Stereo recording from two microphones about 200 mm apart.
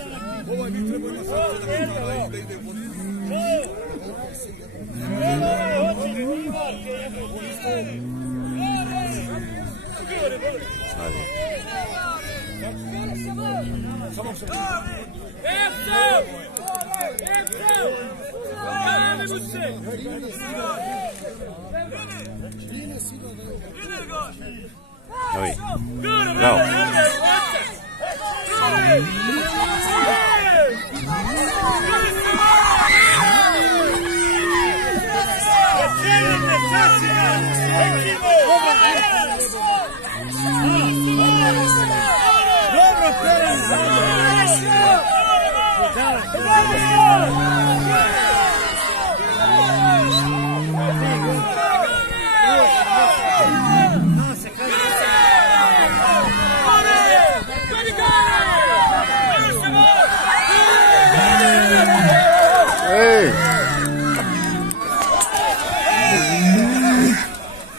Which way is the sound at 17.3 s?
60° right (ahead or behind).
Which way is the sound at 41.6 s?
25° left (ahead or behind).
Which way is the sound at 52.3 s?
60° right (ahead or behind).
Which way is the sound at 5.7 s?
40° right (ahead or behind).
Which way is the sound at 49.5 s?
60° right (ahead or behind).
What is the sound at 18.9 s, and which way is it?
A man's voice, 60° right (ahead or behind).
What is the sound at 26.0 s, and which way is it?
Music, 65° right (ahead or behind).